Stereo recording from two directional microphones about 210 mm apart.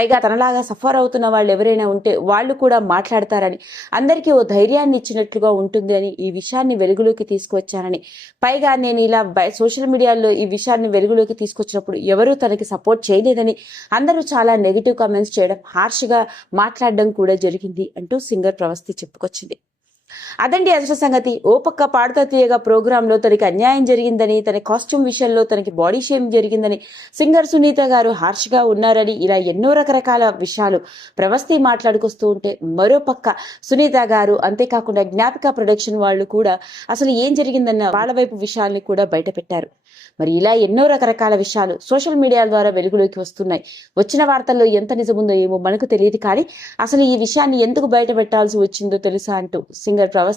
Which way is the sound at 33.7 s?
15° right (ahead or behind).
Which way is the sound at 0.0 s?
15° right (ahead or behind).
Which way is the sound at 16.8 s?
15° right (ahead or behind).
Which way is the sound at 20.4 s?
15° right (ahead or behind).